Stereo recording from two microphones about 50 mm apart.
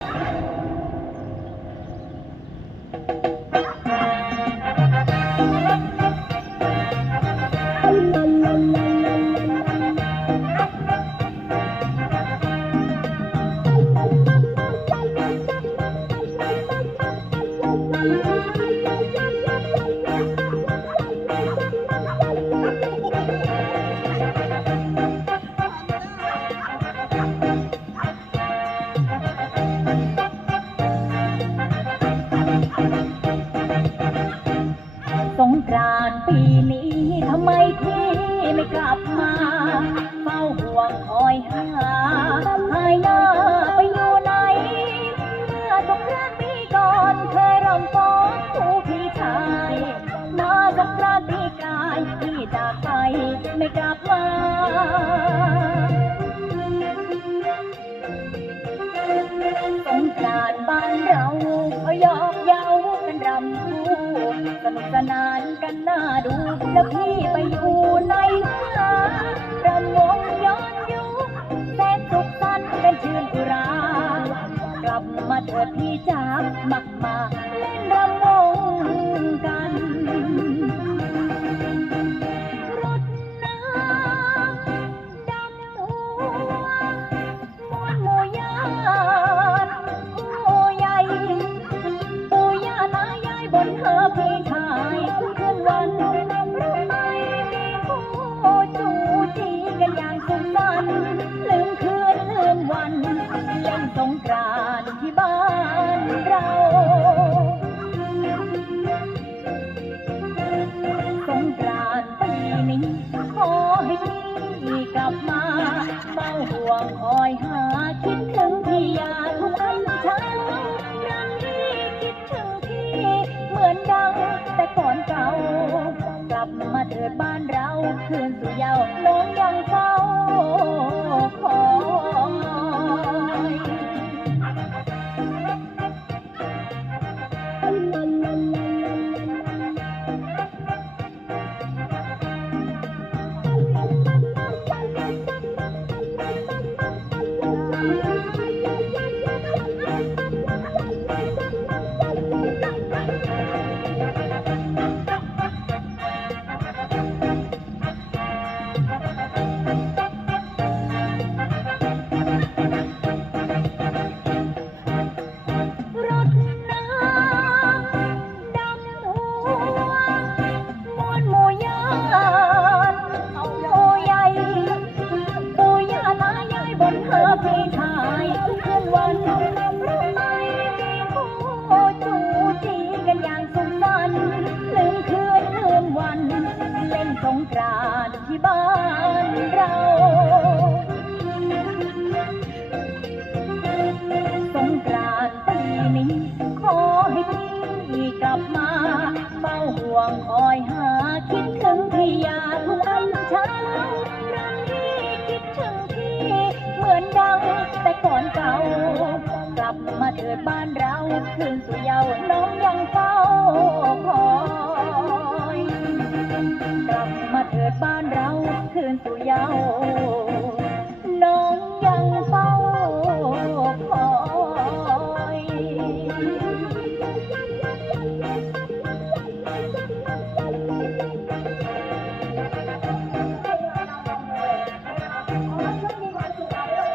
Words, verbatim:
สงกรานต์ปีนี้ทำไมพี่ไม่กลับมาเฝ้าห่วงคอยหาหายหน้าไปอยู่ไหนเมื่อสงกรานต์ปีก่อนเคยรำฟ้องผู้พี่ชายมาสงกรานต์ปีกลายพี่จากไปไม่กลับมาสงกรานต์บ้านเราเอายอกเย้ากันรำคู่สนุกสนานกันน่าดูแล้วพี่ไปอยู่ในหารำวงย้อนยุคแสนสุขสันต์เป็นชื่นอุรากลับมาเถิดพี่จ๋ามักมาเล่นรำวงกันรดน้ำดำหัวมวนหมู่ญาติผู้ใหญ่ปู่ย่าตายายบนเธอพี่ชายคืนวันรู้ไหมมีผู้จูจีกันอย่างสุขสันต์ลืมคืนลืมวันเล่นสงกรานต์ที่บ้านเราสงกรานต์ปีนี้ขอให้พี่กลับมาเฝ้าห่วงคอยหาคิดถึงพี่ยาทุกวันเช้ารักพี่คิดถึงพี่เหมือนดังแต่ก่อนเก่ากลับมาเถิดบ้านเราคืนสู่เยาว์น้องยังเฝ้าคอยพี่ชายคืนวันรู้ไหมมีผู้จูจีกันอย่างสุขสันต์ลืมคืนลืมวันเล่นสงกรานต์ที่บ้านเราสงกรานต์ปีนี้ขอให้พี่กลับมาเฝ้าห่วงคอยหาคิดถึงพี่ยาทุกวันเช้ารักพี่คิดถึงพี่เหมือนดังแต่ก่อนเก่ากลับมาเถิดบ้านเราคืนสู่เยาว์น้องยังเฝ้าคอยกลับมาเถิดบ้านเราคืนสู่เยาว์น้องยังเฝ้าคอย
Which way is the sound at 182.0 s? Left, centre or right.
Centre.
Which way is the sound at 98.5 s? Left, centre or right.
Right.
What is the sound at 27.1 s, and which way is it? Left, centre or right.
Music, centre.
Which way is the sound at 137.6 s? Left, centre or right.
Centre.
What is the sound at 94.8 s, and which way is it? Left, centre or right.
Music, centre.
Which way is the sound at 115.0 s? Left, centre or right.
Centre.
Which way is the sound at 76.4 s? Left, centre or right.
Centre.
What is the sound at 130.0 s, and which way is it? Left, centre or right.
Music, right.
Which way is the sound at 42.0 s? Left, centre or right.
Centre.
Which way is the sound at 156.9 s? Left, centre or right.
Centre.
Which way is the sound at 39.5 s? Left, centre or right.
Centre.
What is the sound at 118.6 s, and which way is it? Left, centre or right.
Music, centre.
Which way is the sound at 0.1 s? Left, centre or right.
Centre.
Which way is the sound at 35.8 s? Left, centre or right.
Centre.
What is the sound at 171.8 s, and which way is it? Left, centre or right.
Music, centre.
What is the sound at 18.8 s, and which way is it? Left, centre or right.
Music, right.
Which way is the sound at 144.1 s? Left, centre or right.
Centre.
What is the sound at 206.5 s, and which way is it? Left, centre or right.
Music, centre.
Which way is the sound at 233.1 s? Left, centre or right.
Centre.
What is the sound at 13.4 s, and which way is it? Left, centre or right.
Music, centre.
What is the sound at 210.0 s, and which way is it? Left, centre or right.
Music, right.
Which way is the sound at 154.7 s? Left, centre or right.
Centre.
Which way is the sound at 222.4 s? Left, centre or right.
Right.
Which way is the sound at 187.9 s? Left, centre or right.
Right.